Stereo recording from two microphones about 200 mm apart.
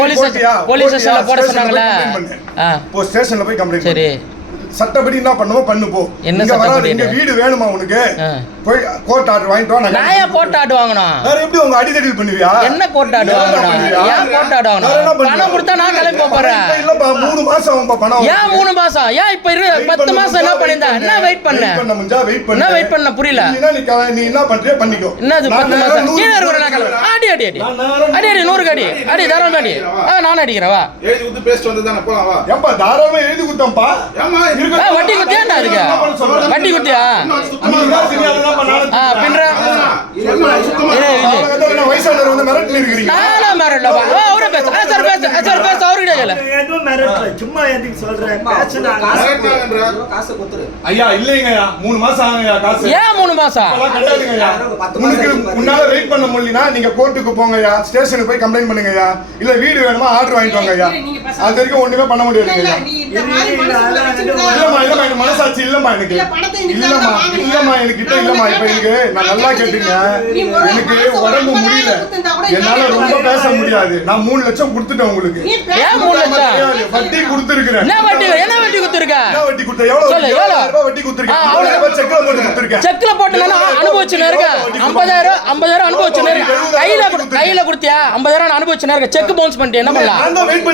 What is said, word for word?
police police ஸ்டேஷன்ல போட சொன்னாங்கல போ ஸ்டேஷன்ல போய் கம்ப்ளைண்ட் சரி சட்டப்படி என்ன பண்ணுமோ பண்ணு போ என்ன சட்டப்படி இந்த வீடு வேணுமா உனக்கு போய் கோர்ட் ஆர்டர் வாங்கிட்டு வா நான் ஏன் கோர்ட் ஆர்டர் வாங்கணும் வேற எப்படி உங்க அடிதடி பண்ணுவியா என்ன கோர்ட் ஆர்டர் வாங்கணும் ஏன் கோர்ட் ஆர்டர் வாங்கணும் பணம் கொடுத்தா நான் கிளம்பி போறேன் இல்லப்பா மூணு மாசம் உங்க பணம் ஏன் மூணு மாசம் ஏன் இப்ப பத்து மாசம் என்ன பண்ணிருந்தா என்ன வெயிட் பண்ண பண்ண முடிஞ்சா வெயிட் பண்ண என்ன வெயிட் பண்ண புரியல நீ என்ன பண்றியோ பண்ணிக்கோ என்னது பத்து மாசம் கீழ இருக்கற நான் ஆடி ஆடி ஆடி ஆடி ஆடி நூறு காடி ஆடி தாராளமா ஆடி நான் அடிக்கிறேன் வா எழுதி குத்து பேஸ்ட் வந்ததானே போலாம் வா ஏப்பா தாராளமா எழுதி குத்தம்பா ஏமா வட்டி குத்தியாடா இருக்கு வட்டி குத்தியா ஆ பின்ற என்ன வயசானவர் வந்து மிரட்டல இருக்கீங்க நானா மிரட்டல வா அவரே பேச சார் பேச சார் பேச அவர்கிட்ட கேளு ஏதோ மிரட்டல சும்மா எதுக்கு சொல்றேன் பேசனா காசு குத்துரு ஐயா இல்லங்கயா மூணு மாசம் ஆகுங்க காசு ஏன் மூணு மாசம் அதெல்லாம் கட்டாதீங்கயா உங்களுக்கு முன்னால வெயிட் பண்ண முடியலனா நீங்க கோர்ட்டுக்கு போங்கயா ஸ்டேஷனுக்கு போய் கம்ப்ளைன்ட் பண்ணுங்கயா இல்ல வீடு வேணுமா ஆர்டர் வாங்கிட்டு வாங்கயா அது வரைக்கும் ஒண்ணுமே பண்ண முடியாதுங்கயா நீ இந்த மாதிரி இல்லம்மா இல்லம்மா எனக்கு மனசாட்சி இல்லம்மா எனக்கு இல்லம்மா இல்லம்மா எனக்கு கிட்ட இல்லம்மா இப்ப எனக்கு நான் நல்லா கேட்டுங்க எனக்கு உடம்பு முடியல என்னால ரொம்ப பேச முடியாது நான் மூணு லட்சம் கொடுத்துட்டேன் உங்களுக்கு ஏன் மூணு லட்சம் வட்டி கொடுத்திருக்கேன் என்ன வட்டி என்ன வட்டி கொடுத்திருக்க என்ன வட்டி கொடுத்த எவ்வளவு எவ்வளவு ரூபாய் வட்டி கொடுத்திருக்க அவ்வளவு செக்ல போட்டு கொடுத்திருக்கேன் செக்ல போட்டு நான் அனுபவிச்சுனே இருக்கேன் ஐம்பதாயிரம் ஐம்பதாயிரம் அனுபவிச்சுனே கையில கையில கொடுத்தியா ஐம்பதாயிரம் அனுபவிச்சுனே இருக்கேன் செக் பவுன்ஸ் பண்ணிட்டே என்ன பண்ணலாம்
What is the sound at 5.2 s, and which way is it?
A man's voice, 15° left (ahead or behind).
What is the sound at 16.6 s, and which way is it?
A man's voice, 20° left (ahead or behind).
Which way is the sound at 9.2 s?
20° left (ahead or behind).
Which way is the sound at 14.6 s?
30° left (ahead or behind).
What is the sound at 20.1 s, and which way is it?
Speech, 30° left (ahead or behind).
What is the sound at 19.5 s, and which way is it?
Speech, 55° left (ahead or behind).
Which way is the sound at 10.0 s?
30° left (ahead or behind).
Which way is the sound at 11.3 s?
20° left (ahead or behind).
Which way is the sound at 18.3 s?
30° left (ahead or behind).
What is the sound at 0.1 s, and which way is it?
A man's voice, 30° left (ahead or behind).